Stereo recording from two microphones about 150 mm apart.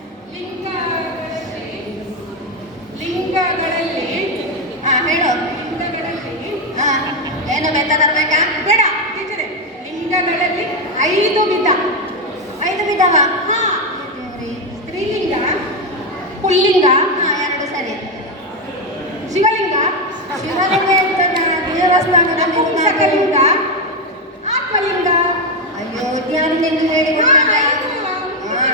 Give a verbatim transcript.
ಲಿಂಗಗಳಲ್ಲಿ ಲಿಂಗಗಳಲ್ಲಿ ಹಾಂ ಹೇಳು. ಲಿಂಗಗಳಲ್ಲಿ ಹಾಂ ಏನು ಬೆತ್ತ ತರಬೇಕಾ? ಬೇಡ ಟೀಚರೇ, ಲಿಂಗಗಳಲ್ಲಿ ಐದು ವಿಧ. ಐದು ವಿಧವ? ಹಾಂ. ಸ್ತ್ರೀಲಿಂಗ, ಪುಲ್ಲಿಂಗ, ಹಾಂ ಎರಡು ಸರಿ. ಶಿವಲಿಂಗ, ಶಿವಲಿಂಗ ಎಂತ ದೇವಸ್ಥಾನದ ಪುಂಸಕಲಿಂಗ, ಆತ್ಮಲಿಂಗ. ಅಯ್ಯೋ ಜ್ಞಾನ ಹೇಳಿ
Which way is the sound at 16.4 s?
50° right (ahead or behind).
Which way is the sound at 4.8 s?
50° right (ahead or behind).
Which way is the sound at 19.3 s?
50° right (ahead or behind).